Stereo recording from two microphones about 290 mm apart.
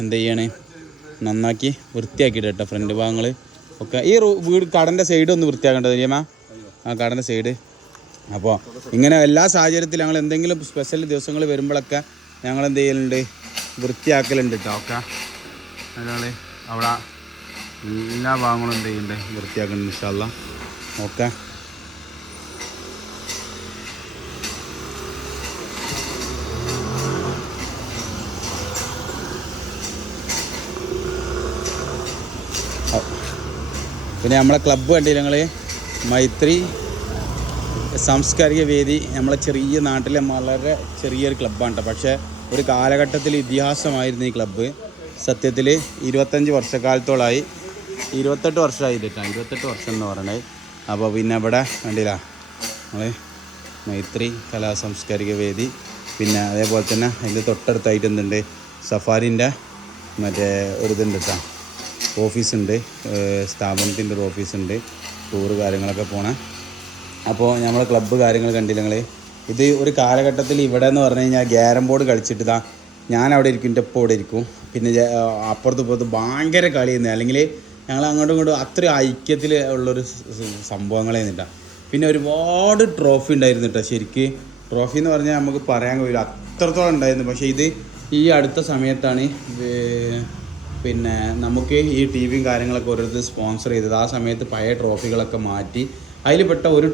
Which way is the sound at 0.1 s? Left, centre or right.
Centre.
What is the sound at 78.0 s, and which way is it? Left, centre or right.
A man's voice, centre.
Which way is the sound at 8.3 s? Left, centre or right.
Right.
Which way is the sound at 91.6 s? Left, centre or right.
Centre.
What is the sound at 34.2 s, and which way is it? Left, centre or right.
Speech, right.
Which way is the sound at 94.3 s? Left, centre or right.
Right.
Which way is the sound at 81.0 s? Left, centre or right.
Centre.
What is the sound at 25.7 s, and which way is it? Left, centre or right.
Music, centre.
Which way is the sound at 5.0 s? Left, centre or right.
Centre.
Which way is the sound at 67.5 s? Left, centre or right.
Right.